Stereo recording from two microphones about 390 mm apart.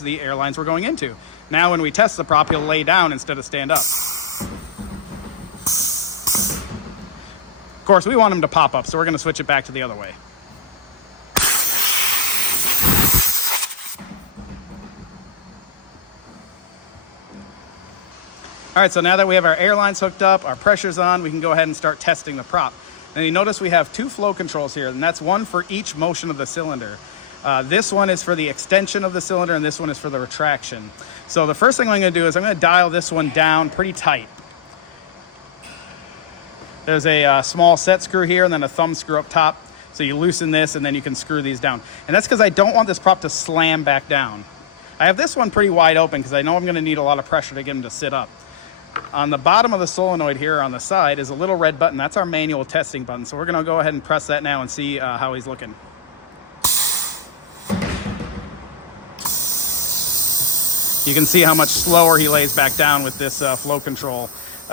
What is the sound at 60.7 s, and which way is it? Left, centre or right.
Snake, centre.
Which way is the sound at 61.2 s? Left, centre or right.
Centre.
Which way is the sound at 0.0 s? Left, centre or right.
Centre.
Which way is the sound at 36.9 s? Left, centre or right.
Centre.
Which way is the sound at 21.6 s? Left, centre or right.
Centre.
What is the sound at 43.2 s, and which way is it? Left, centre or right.
A man's voice, centre.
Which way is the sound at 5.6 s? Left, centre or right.
Centre.